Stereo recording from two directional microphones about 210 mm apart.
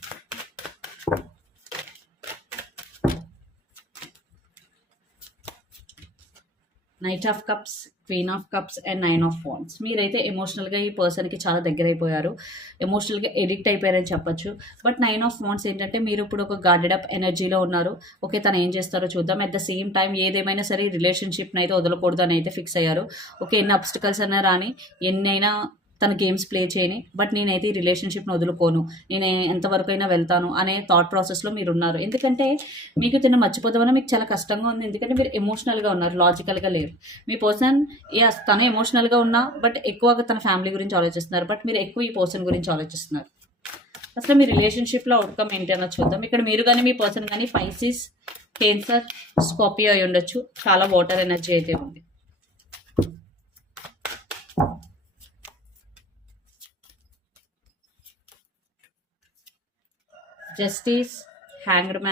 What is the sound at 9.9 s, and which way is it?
Speech, 20° right (ahead or behind).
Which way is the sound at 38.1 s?
20° right (ahead or behind).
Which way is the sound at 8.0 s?
15° right (ahead or behind).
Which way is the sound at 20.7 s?
20° right (ahead or behind).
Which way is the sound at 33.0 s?
20° right (ahead or behind).